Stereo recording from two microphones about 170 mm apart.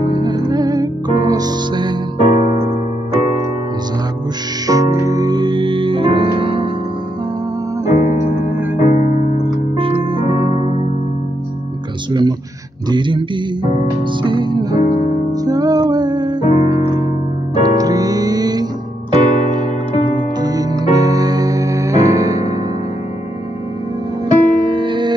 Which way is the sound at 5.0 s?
20° right (ahead or behind).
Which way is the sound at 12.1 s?
25° right (ahead or behind).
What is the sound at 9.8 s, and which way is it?
Music, 30° right (ahead or behind).